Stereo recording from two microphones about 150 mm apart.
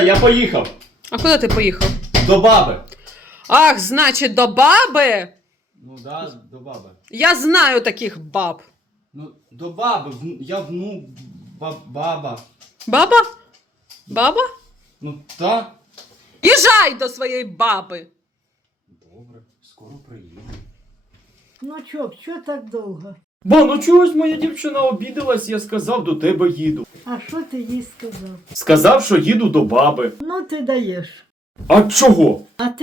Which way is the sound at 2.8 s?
15° right (ahead or behind).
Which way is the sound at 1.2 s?
10° right (ahead or behind).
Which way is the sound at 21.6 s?
25° right (ahead or behind).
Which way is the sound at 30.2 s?
30° right (ahead or behind).